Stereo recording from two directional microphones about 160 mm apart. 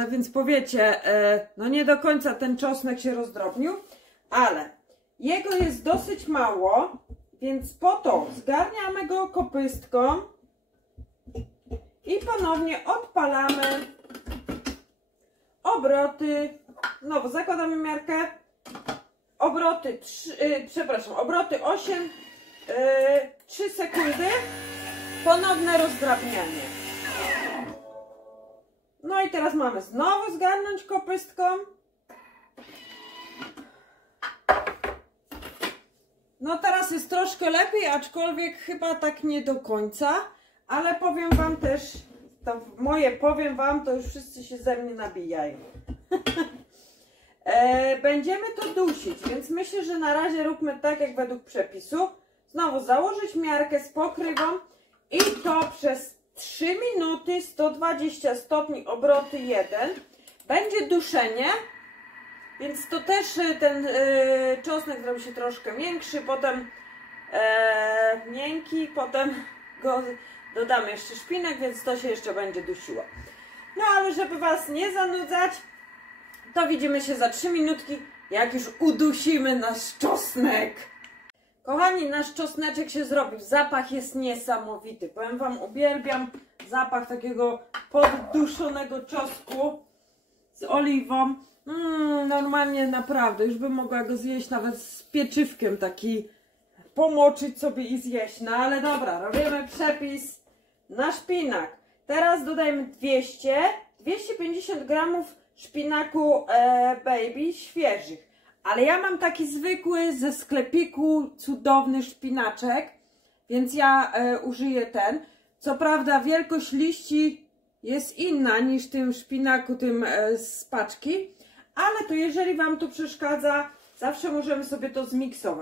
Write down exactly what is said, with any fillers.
A więc powiecie, no nie do końca ten czosnek się rozdrobnił, ale jego jest dosyć mało, więc po to zgarniamy go kopystką i ponownie odpalamy obroty, znowu zakładamy miarkę, obroty trzy, yy, przepraszam, obroty osiem, yy, trzy sekundy, ponowne rozdrabnianie. No i teraz mamy znowu zgarnąć kopystką. No teraz jest troszkę lepiej, aczkolwiek chyba tak nie do końca, ale powiem Wam też, to moje powiem Wam, to już wszyscy się ze mnie nabijają. e, będziemy to dusić, więc myślę, że na razie róbmy tak jak według przepisu. Znowu założyć miarkę z pokrywą i to przez trzy minuty, sto dwadzieścia stopni, obroty jeden. Będzie duszenie, więc to też ten yy, czosnek zrobi się troszkę większy, potem yy, miękki, potem go dodamy jeszcze szpinek, więc to się jeszcze będzie dusiło. No ale żeby Was nie zanudzać, to widzimy się za trzy minutki, jak już udusimy nasz czosnek. Kochani, nasz czosneczek się zrobił. Zapach jest niesamowity. Powiem Wam, uwielbiam zapach takiego podduszonego czosnku z oliwą. Mm, normalnie naprawdę, już bym mogła go zjeść nawet z pieczywkiem, taki pomoczyć sobie i zjeść. No ale dobra, robimy przepis na szpinak. Teraz dodajmy dwieście do dwustu pięćdziesięciu gramów szpinaku e, baby świeżych. Ale ja mam taki zwykły ze sklepiku cudowny szpinaczek, więc ja e, użyję ten. Co prawda wielkość liści jest inna niż w tym szpinaku tym e, z paczki, ale to jeżeli Wam to przeszkadza, zawsze możemy sobie to zmiksować.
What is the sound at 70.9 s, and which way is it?
Speech, 15° right (ahead or behind).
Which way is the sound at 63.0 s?
15° right (ahead or behind).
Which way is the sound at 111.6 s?
15° right (ahead or behind).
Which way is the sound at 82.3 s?
15° right (ahead or behind).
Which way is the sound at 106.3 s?
10° left (ahead or behind).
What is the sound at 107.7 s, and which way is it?
A woman's voice, 5° left (ahead or behind).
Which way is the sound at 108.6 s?
10° right (ahead or behind).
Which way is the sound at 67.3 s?
10° right (ahead or behind).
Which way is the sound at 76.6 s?
20° right (ahead or behind).